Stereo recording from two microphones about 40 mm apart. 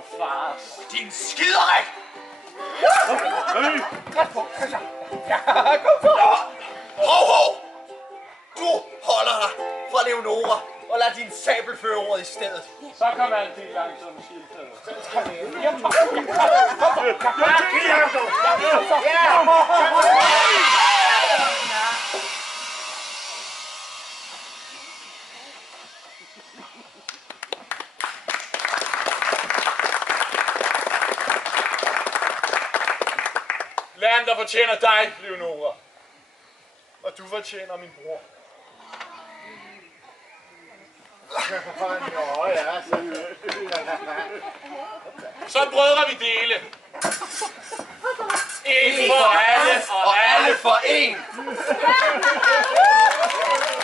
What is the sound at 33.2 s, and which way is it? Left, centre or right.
Clapping, left.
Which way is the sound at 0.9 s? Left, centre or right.
Centre.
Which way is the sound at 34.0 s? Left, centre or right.
Centre.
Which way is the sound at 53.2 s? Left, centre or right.
Centre.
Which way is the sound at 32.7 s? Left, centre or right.
Left.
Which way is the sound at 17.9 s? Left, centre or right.
Centre.